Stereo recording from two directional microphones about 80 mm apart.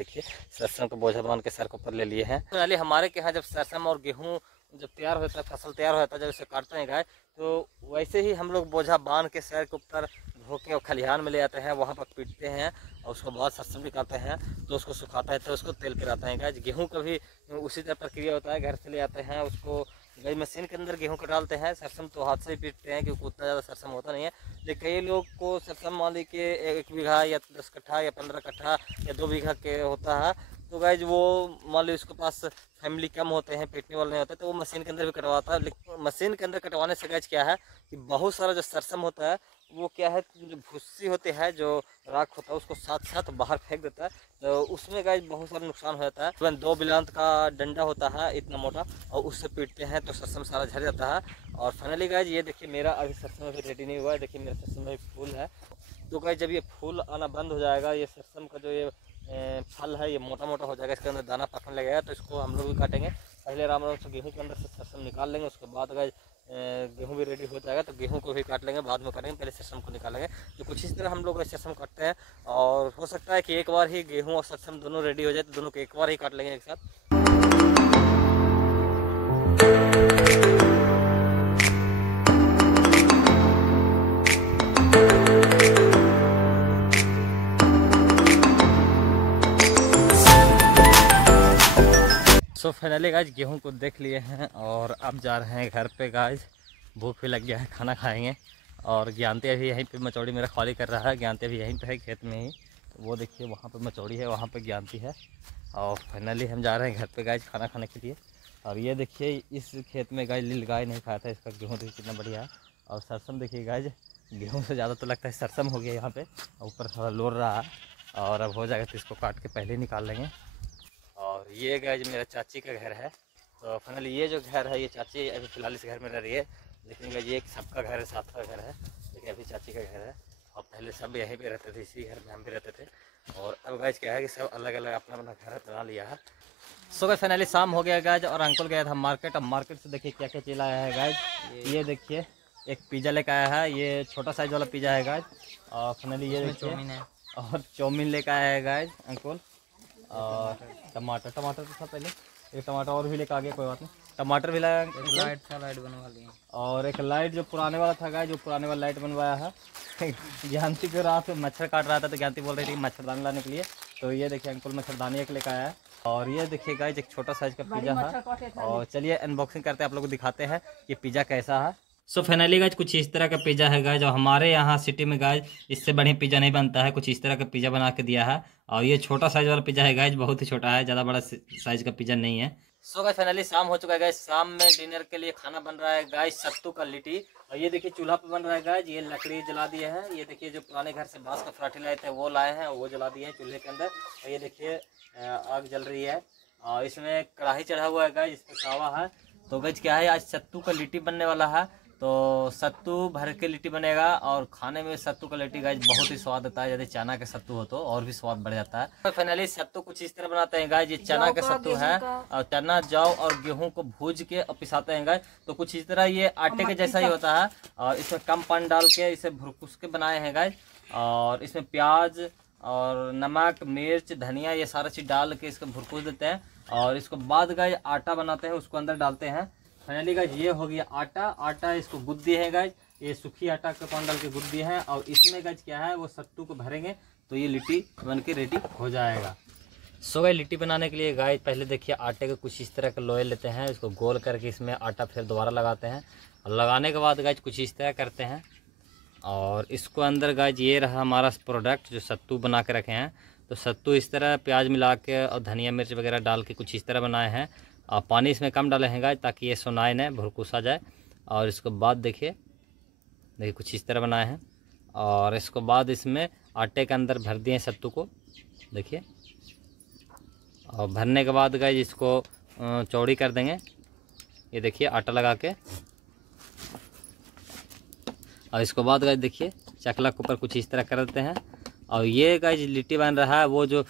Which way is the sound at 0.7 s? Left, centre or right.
Centre.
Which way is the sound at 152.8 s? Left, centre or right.
Left.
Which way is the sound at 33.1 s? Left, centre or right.
Right.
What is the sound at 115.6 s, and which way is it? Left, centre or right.
Speech, centre.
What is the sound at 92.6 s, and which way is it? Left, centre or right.
Speech, right.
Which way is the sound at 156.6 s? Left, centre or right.
Centre.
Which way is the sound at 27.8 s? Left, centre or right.
Centre.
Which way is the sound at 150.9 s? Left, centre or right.
Centre.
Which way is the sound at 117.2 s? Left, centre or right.
Right.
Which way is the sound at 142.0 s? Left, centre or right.
Centre.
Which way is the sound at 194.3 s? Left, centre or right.
Centre.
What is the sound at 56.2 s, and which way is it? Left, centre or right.
Speech, centre.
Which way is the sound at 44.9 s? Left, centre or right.
Right.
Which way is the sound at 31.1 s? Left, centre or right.
Right.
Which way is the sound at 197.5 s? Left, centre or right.
Centre.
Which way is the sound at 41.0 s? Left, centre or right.
Centre.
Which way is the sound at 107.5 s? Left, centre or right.
Right.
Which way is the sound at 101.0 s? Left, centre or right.
Right.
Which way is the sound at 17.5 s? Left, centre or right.
Centre.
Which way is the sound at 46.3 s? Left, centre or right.
Right.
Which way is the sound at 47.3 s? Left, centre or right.
Right.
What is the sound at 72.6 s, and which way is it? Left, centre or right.
Speech, right.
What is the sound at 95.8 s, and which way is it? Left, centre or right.
Speech, right.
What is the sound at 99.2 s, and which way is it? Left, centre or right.
Speech, right.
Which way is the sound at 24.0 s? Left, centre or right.
Centre.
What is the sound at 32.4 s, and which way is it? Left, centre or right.
Speech, right.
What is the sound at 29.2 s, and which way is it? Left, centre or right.
Speech, right.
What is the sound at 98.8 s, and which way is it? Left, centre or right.
Speech, right.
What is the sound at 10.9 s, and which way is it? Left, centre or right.
Speech, right.